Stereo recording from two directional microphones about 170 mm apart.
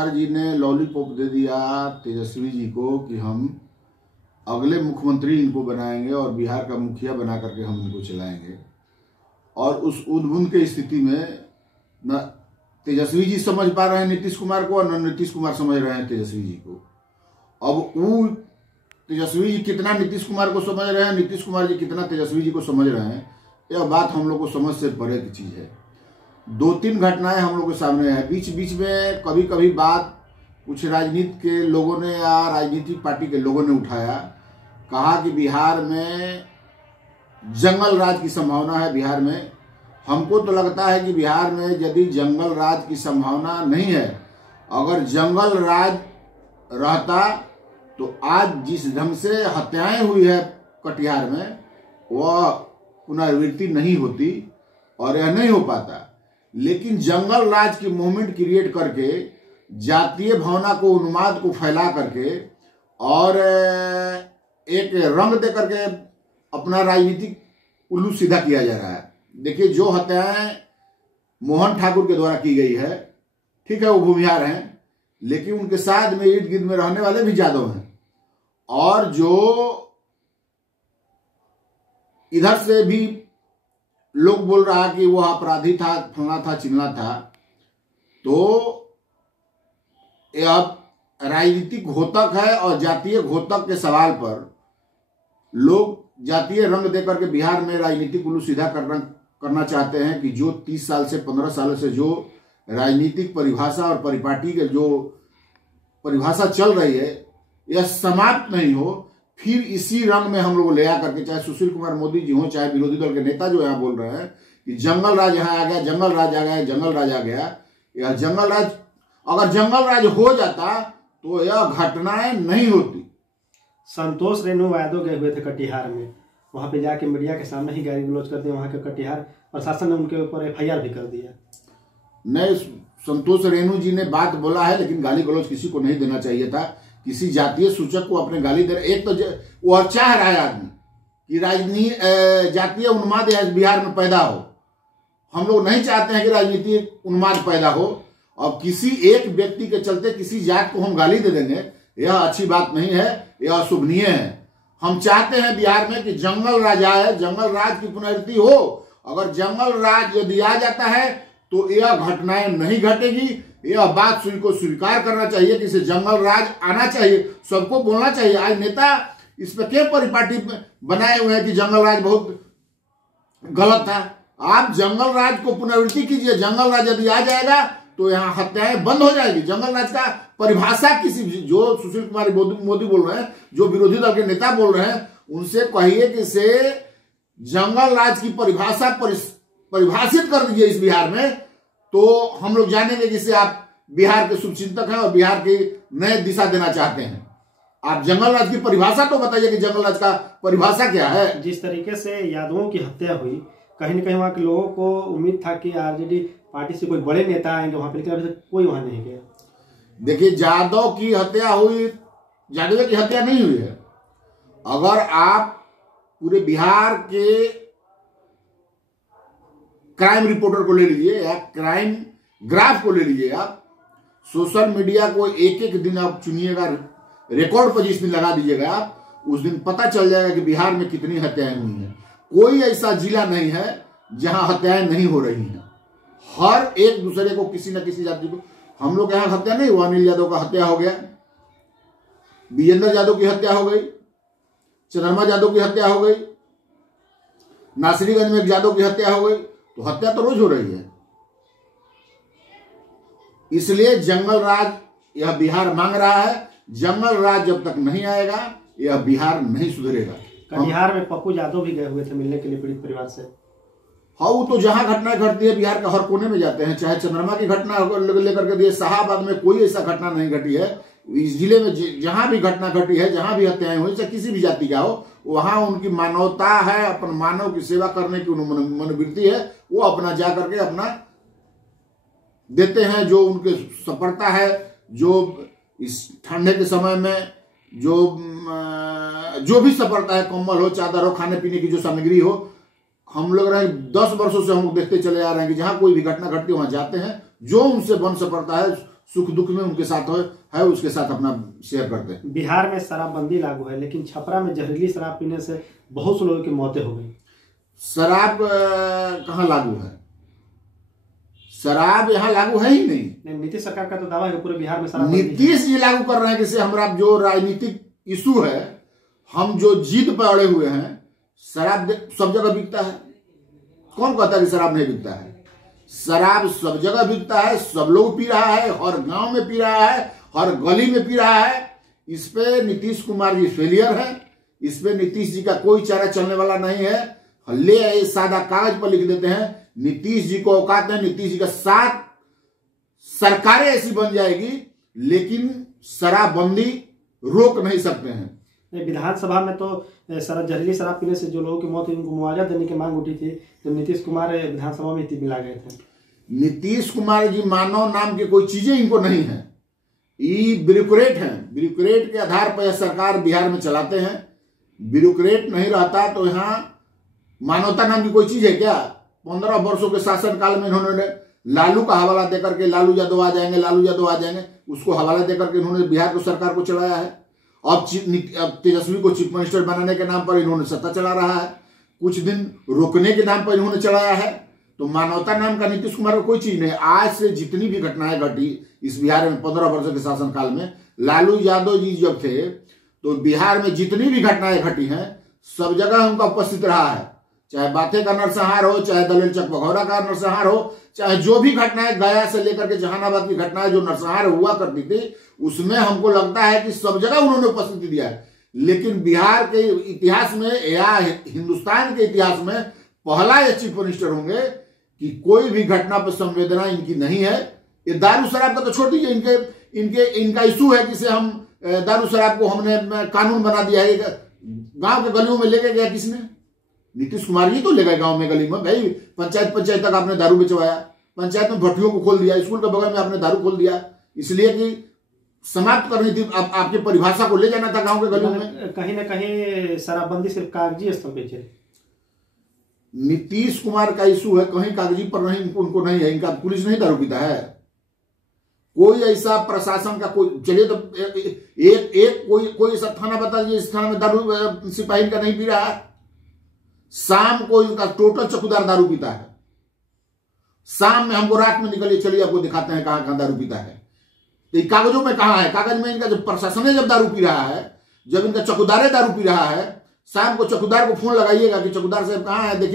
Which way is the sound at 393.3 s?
15° right (ahead or behind).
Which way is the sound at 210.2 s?
20° right (ahead or behind).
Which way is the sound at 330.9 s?
15° right (ahead or behind).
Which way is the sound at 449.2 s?
15° right (ahead or behind).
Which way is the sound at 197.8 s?
20° right (ahead or behind).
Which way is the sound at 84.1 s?
15° right (ahead or behind).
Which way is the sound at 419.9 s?
20° right (ahead or behind).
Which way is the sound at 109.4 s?
15° right (ahead or behind).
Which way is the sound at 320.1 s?
15° right (ahead or behind).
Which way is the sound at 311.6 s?
20° right (ahead or behind).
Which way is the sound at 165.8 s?
15° right (ahead or behind).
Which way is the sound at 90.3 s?
15° right (ahead or behind).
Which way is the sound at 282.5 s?
20° right (ahead or behind).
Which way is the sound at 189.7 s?
15° right (ahead or behind).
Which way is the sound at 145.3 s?
15° right (ahead or behind).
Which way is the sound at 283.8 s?
20° right (ahead or behind).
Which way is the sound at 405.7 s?
20° right (ahead or behind).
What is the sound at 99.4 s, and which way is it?
Speech, 20° right (ahead or behind).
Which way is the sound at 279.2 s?
20° right (ahead or behind).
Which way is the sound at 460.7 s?
15° right (ahead or behind).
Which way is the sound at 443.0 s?
20° right (ahead or behind).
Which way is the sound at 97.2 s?
15° right (ahead or behind).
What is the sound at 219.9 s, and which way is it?
Speech, 15° right (ahead or behind).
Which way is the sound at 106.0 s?
15° right (ahead or behind).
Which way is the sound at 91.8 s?
15° right (ahead or behind).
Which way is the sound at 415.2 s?
15° right (ahead or behind).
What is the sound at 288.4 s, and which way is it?
Speech, 20° right (ahead or behind).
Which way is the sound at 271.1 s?
20° right (ahead or behind).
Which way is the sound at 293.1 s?
20° right (ahead or behind).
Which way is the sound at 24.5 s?
25° right (ahead or behind).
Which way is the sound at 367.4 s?
15° right (ahead or behind).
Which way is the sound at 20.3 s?
15° right (ahead or behind).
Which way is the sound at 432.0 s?
15° right (ahead or behind).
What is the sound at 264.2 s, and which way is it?
Speech, 15° right (ahead or behind).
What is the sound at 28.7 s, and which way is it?
A man's voice, 25° right (ahead or behind).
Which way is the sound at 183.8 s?
15° right (ahead or behind).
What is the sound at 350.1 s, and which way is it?
Speech, centre (ahead or behind).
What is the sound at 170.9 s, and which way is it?
Speech, 20° right (ahead or behind).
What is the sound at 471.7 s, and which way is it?
Speech, 20° right (ahead or behind).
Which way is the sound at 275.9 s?
15° right (ahead or behind).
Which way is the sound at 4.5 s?
20° right (ahead or behind).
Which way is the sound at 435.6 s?
15° right (ahead or behind).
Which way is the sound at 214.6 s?
15° right (ahead or behind).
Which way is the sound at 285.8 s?
20° right (ahead or behind).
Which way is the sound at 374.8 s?
20° right (ahead or behind).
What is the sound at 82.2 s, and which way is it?
A man's voice, 15° right (ahead or behind).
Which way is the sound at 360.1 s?
15° right (ahead or behind).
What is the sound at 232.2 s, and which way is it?
Speech, 15° right (ahead or behind).